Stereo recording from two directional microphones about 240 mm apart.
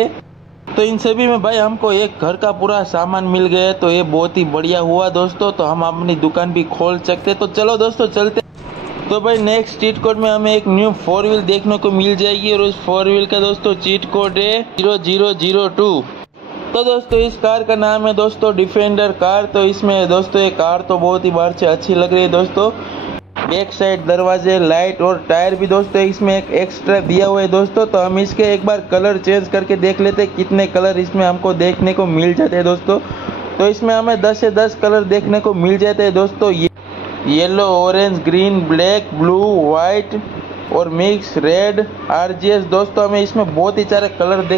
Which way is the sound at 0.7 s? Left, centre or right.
Right.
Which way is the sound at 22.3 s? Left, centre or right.
Centre.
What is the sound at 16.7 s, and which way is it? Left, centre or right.
Speech, right.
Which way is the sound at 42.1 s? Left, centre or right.
Centre.